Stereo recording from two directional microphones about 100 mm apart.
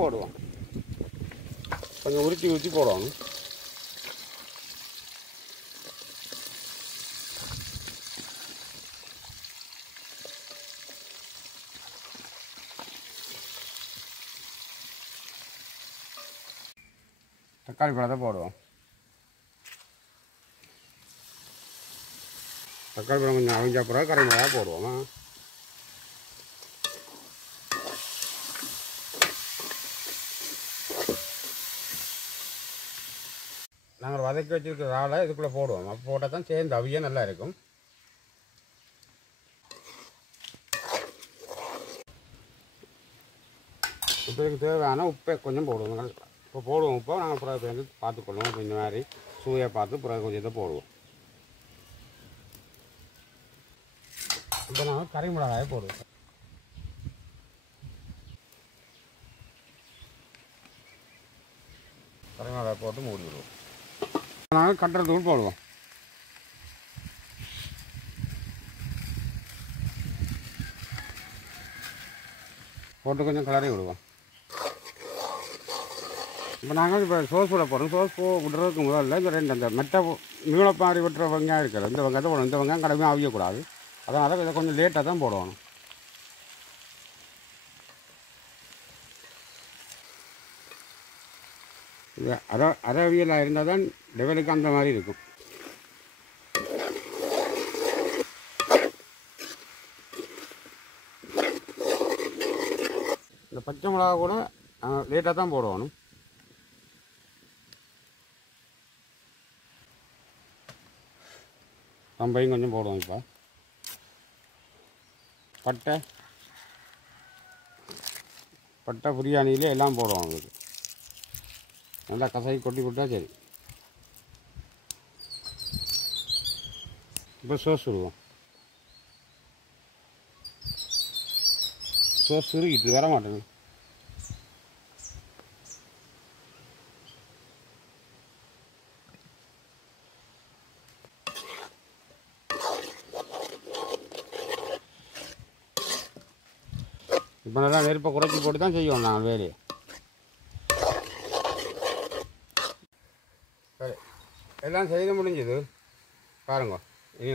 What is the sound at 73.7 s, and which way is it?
Speech, 90° right.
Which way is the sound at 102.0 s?
15° left (ahead or behind).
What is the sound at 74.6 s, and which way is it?
Wild animals, 5° right (ahead or behind).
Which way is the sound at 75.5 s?
35° right (ahead or behind).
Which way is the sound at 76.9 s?
45° left (ahead or behind).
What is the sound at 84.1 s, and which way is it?
Speech, 80° left.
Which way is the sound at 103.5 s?
50° left (ahead or behind).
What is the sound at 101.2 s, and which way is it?
Pig, 20° left (ahead or behind).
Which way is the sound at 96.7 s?
15° left (ahead or behind).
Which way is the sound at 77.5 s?
60° left (ahead or behind).